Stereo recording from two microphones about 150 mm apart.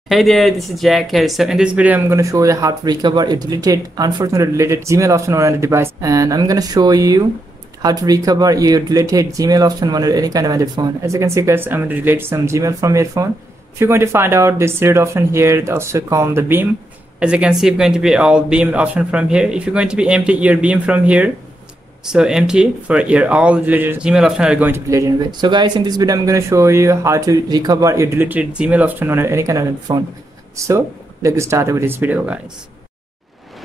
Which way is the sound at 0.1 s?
Centre (ahead or behind).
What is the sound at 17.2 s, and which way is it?
Speech, 5° right (ahead or behind).